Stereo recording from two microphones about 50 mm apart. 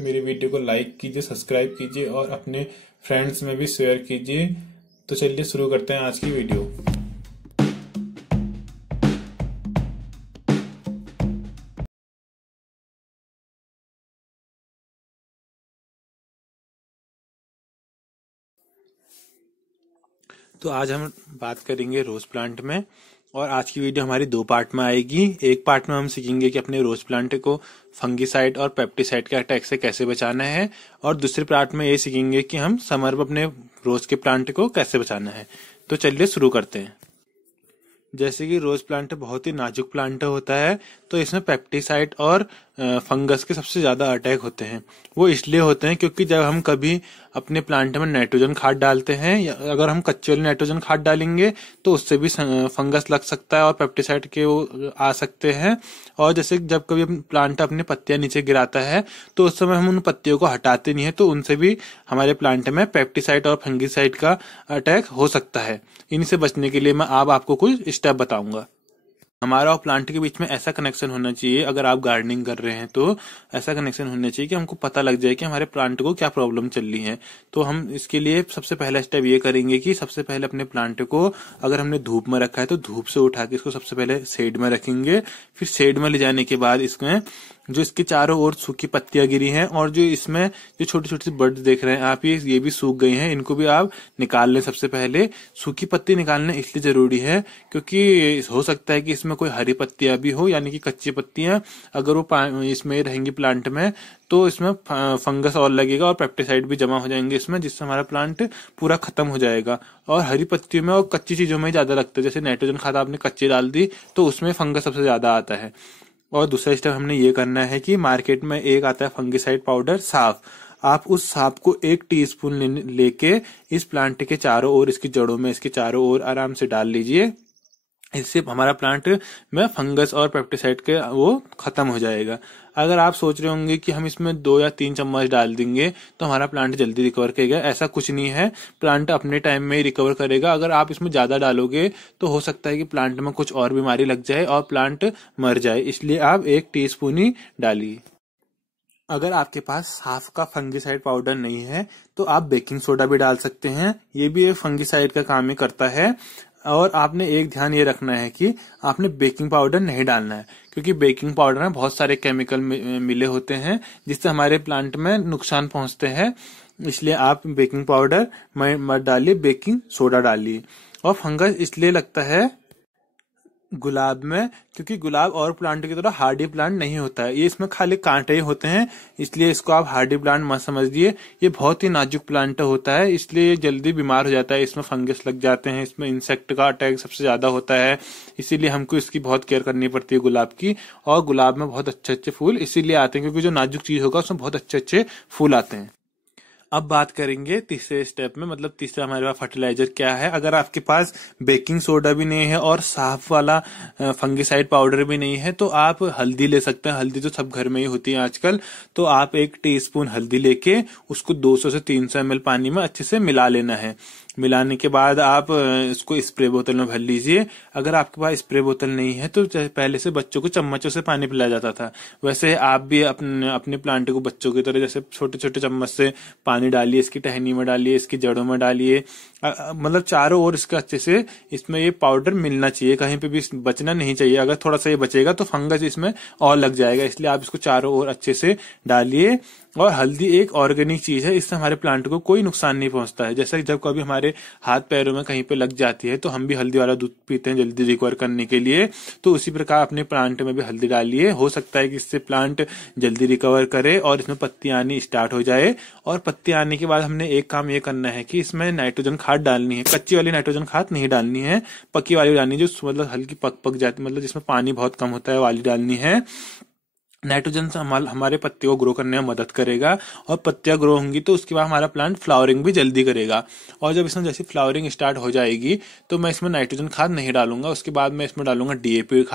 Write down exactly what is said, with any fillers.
मेरी वीडियो को लाइक कीजिए, सब्सक्राइब कीजिए और अपने फ्रेंड्स में भी शेयर कीजिए। तो चलिए शुरू करते हैं आज की वीडियो। तो आज हम बात करेंगे रोज प्लांट में, और आज की वीडियो हमारी दो पार्ट में आएगी। एक पार्ट में हम सीखेंगे कि अपने रोज प्लांट को फंगीसाइड और पेप्टिसाइड के अटैक से कैसे बचाना है, और दूसरे पार्ट में ये सीखेंगे कि हम समर में अपने रोज के प्लांट को कैसे बचाना है। तो चलिए शुरू करते हैं। जैसे कि रोज प्लांट बहुत ही नाजुक प्लांट होता है, तो इसमें पेप्टिसाइड और फंगस के सबसे ज्यादा अटैक होते हैं। वो इसलिए होते हैं क्योंकि जब हम कभी अपने प्लांट में नाइट्रोजन खाद डालते हैं, या अगर हम कच्चे वाली नाइट्रोजन खाद डालेंगे तो उससे भी फंगस लग सकता है और पेप्टिसाइड के वो आ सकते हैं। और जैसे जब कभी प्लांट अपने पत्तियां नीचे गिराता है तो उस समय हम उन पत्तियों को हटाते नहीं है, तो उनसे भी हमारे प्लांट में पेप्टिसाइड और फंगीसाइड का अटैक हो सकता है। इनसे बचने के लिए मैं अब आपको कुछ स्टेप बताऊंगा। हमारा और प्लांट के बीच में ऐसा कनेक्शन होना चाहिए, अगर आप गार्डनिंग कर रहे हैं तो ऐसा कनेक्शन होना चाहिए कि हमको पता लग जाए कि हमारे प्लांट को क्या प्रॉब्लम चल रही है। तो हम इसके लिए सबसे पहला स्टेप ये करेंगे कि सबसे पहले अपने प्लांट को, अगर हमने धूप में रखा है तो धूप से उठा के इसको सबसे पहले शेड में रखेंगे। फिर शेड में ले जाने के बाद इसमें जो इसके चारों ओर सूखी पत्तियां गिरी हैं और जो इसमें जो छोटी छोटी बर्ड्स देख रहे हैं आप, ये ये भी सूख गई हैं, इनको भी आप निकाल लें। सबसे पहले सूखी पत्ती निकालना इसलिए जरूरी है क्योंकि हो सकता है कि इसमें कोई हरी पत्तियां भी हो, यानी कि कच्ची पत्तियां अगर वो इसमें रहेंगी प्लांट में तो इसमें फंगस और लगेगा और पेप्टिसाइड भी जमा हो जाएंगे इसमें, जिससे हमारा प्लांट पूरा खत्म हो जाएगा। और हरी पत्तियों में और कच्ची चीजों में ज्यादा लगता है, जैसे नाइट्रोजन खाद आपने कच्ची डाल दी तो उसमें फंगस सबसे ज्यादा आता है। और दूसरा स्टेप हमने ये करना है कि मार्केट में एक आता है फंगीसाइड पाउडर साफ, आप उस साफ को एक टीस्पून लेके इस प्लांट के चारों ओर, इसकी जड़ों में, इसके चारों ओर आराम से डाल लीजिए। इससे हमारा प्लांट में फंगस और पेप्टिसाइड के वो खत्म हो जाएगा। अगर आप सोच रहे होंगे कि हम इसमें दो या तीन चम्मच डाल देंगे तो हमारा प्लांट जल्दी रिकवर करेगा, ऐसा कुछ नहीं है। प्लांट अपने टाइम में ही रिकवर करेगा। अगर आप इसमें ज्यादा डालोगे तो हो सकता है कि प्लांट में कुछ और बीमारी लग जाए और प्लांट मर जाए, इसलिए आप एक टीस्पून ही डालिए। अगर आपके पास साफ का फंगीसाइड पाउडर नहीं है तो आप बेकिंग सोडा भी डाल सकते हैं, ये भी फंगीसाइड का काम ही करता है। और आपने एक ध्यान ये रखना है कि आपने बेकिंग पाउडर नहीं डालना है, क्योंकि बेकिंग पाउडर में बहुत सारे केमिकल मिले होते हैं जिससे हमारे प्लांट में नुकसान पहुंचते हैं। इसलिए आप बेकिंग पाउडर मत डालिए, बेकिंग सोडा डालिए। और फंगस इसलिए लगता है गुलाब में क्योंकि गुलाब और प्लांट की तरह हार्डी प्लांट नहीं होता है, ये इसमें खाली कांटे ही होते हैं, इसलिए इसको आप हार्डी प्लांट मत समझिए। ये बहुत ही नाजुक प्लांट होता है, इसलिए जल्दी बीमार हो जाता है, इसमें फंगस लग जाते हैं, इसमें इंसेक्ट का अटैक सबसे ज्यादा होता है, इसीलिए हमको इसकी बहुत केयर करनी पड़ती है गुलाब की। और गुलाब में बहुत अच्छे अच्छे फूल इसीलिए आते हैं क्योंकि जो नाजुक चीज होगा उसमें बहुत अच्छे अच्छे फूल आते हैं। अब बात करेंगे तीसरे स्टेप में, मतलब तीसरा हमारे पास फर्टिलाइजर क्या है। अगर आपके पास बेकिंग सोडा भी नहीं है और साफ वाला फंगीसाइड पाउडर भी नहीं है तो आप हल्दी ले सकते हैं। हल्दी तो सब घर में ही होती है आजकल, तो आप एक टीस्पून हल्दी लेके उसको दो सौ से तीन सौ एम एल पानी में अच्छे से मिला लेना है। मिलाने के बाद आप इसको स्प्रे बोतल में भर लीजिए। अगर आपके पास स्प्रे बोतल नहीं है तो पहले से बच्चों को चम्मचों से पानी पिलाया जाता था, वैसे आप भी अपने अपने प्लांट को बच्चों की तरह जैसे छोटे छोटे चम्मच से पानी डालिए, इसकी टहनी में डालिए, इसकी जड़ों में डालिए, मतलब चारों ओर इसका अच्छे से इसमें ये पाउडर मिलना चाहिए, कहीं पे भी बचना नहीं चाहिए। अगर थोड़ा सा ये बचेगा तो फंगस इसमें और लग जाएगा, इसलिए आप इसको चारों ओर अच्छे से डालिए। और हल्दी एक ऑर्गेनिक चीज है, इससे हमारे प्लांट को कोई नुकसान नहीं पहुंचता है। जैसे जब कभी हमारे हाथ पैरों में कहीं पे लग जाती है तो हम भी हल्दी वाला दूध पीते हैं जल्दी रिकवर करने के लिए, तो उसी प्रकार अपने प्लांट में भी हल्दी डालिए। हो सकता है कि इससे प्लांट जल्दी रिकवर करे और इसमें पत्तियां आनी स्टार्ट हो जाए। और पत्तियां आने के बाद हमने एक काम ये करना है कि इसमें नाइट्रोजन खाद डालनी है। कच्ची वाली नाइट्रोजन खाद नहीं डालनी है, पक्की वाली डालनी है, जो मतलब हल्की पक पक जाती, मतलब जिसमें पानी बहुत कम होता है वाली डालनी है। नाइट्रोजन से हमारे पत्ते को ग्रो करने में मदद करेगा और पत्तियां ग्रो होंगी तो उसके बाद हमारा प्लांट फ्लावरिंग भी जल्दी करेगा। और जब इसमें जैसे फ्लावरिंग स्टार्ट हो जाएगी तो मैं इसमें नाइट्रोजन खाद नहीं डालूंगा, उसके बाद मैं इसमें डालूंगा डी ए पी खाद।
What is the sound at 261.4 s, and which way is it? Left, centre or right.
A man's voice, left.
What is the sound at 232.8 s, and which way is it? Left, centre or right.
A man's voice, left.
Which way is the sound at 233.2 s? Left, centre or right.
Left.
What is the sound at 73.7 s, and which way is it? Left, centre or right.
Speech, left.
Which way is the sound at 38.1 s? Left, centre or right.
Left.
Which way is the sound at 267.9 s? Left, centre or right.
Left.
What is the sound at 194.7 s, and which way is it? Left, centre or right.
Speech, centre.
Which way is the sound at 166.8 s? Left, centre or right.
Left.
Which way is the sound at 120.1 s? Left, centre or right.
Left.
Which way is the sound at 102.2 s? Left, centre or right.
Centre.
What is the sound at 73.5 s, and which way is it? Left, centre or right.
Speech, left.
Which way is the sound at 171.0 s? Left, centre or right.
Left.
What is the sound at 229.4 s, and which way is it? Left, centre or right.
Speech, left.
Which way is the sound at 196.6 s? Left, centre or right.
Left.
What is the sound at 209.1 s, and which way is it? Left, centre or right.
Speech, left.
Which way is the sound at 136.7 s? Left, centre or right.
Left.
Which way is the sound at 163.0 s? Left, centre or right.
Left.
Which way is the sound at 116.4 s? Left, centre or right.
Left.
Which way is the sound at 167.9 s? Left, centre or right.
Left.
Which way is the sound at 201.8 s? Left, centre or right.
Left.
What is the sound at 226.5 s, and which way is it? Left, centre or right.
Speech, left.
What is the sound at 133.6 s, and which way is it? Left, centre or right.
Speech, left.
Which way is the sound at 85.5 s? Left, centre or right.
Left.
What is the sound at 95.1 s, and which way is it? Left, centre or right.
A man's voice, left.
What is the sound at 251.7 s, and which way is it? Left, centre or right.
A man's voice, left.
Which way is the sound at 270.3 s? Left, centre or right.
Left.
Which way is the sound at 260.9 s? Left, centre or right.
Left.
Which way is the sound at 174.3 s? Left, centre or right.
Left.